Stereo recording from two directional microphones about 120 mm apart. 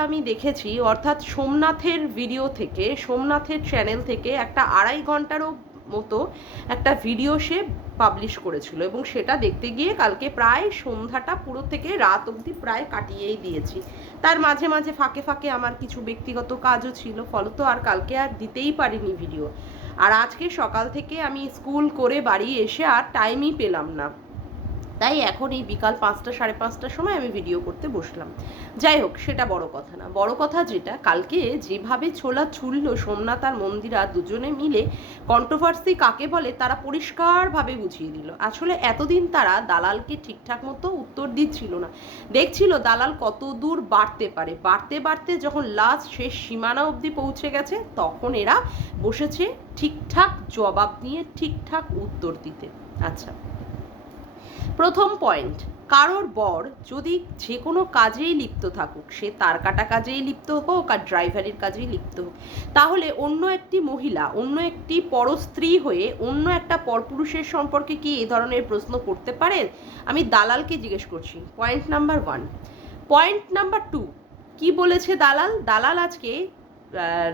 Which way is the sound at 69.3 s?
25° right (ahead or behind).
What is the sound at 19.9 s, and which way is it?
A woman's voice, 15° right (ahead or behind).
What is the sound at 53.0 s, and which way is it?
A woman's voice, 30° right (ahead or behind).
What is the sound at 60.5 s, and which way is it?
A woman's voice, 25° right (ahead or behind).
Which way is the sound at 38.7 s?
20° right (ahead or behind).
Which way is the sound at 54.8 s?
15° right (ahead or behind).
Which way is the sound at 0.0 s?
15° right (ahead or behind).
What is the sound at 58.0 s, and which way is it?
A woman's voice, 15° right (ahead or behind).